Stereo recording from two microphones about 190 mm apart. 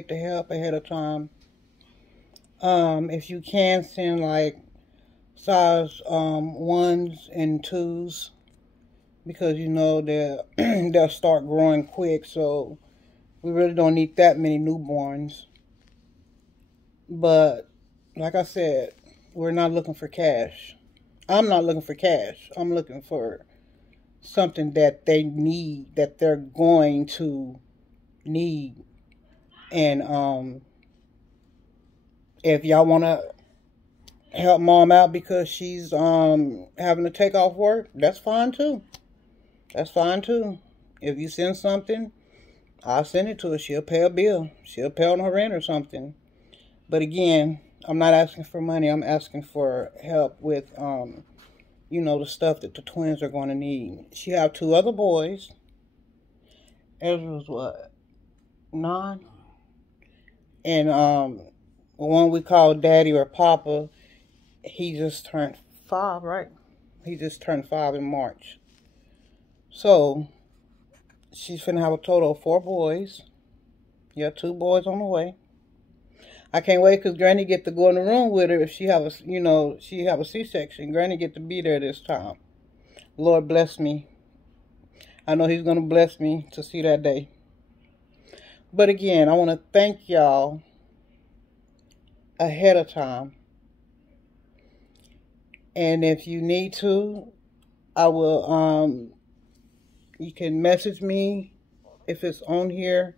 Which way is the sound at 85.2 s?
5° right (ahead or behind).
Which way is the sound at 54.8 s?
5° right (ahead or behind).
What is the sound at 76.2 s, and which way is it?
Speech, 5° right (ahead or behind).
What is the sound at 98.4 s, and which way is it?
Speech, 10° right (ahead or behind).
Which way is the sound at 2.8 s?
5° right (ahead or behind).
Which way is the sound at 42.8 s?
Centre (ahead or behind).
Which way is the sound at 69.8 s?
Centre (ahead or behind).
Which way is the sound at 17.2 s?
5° right (ahead or behind).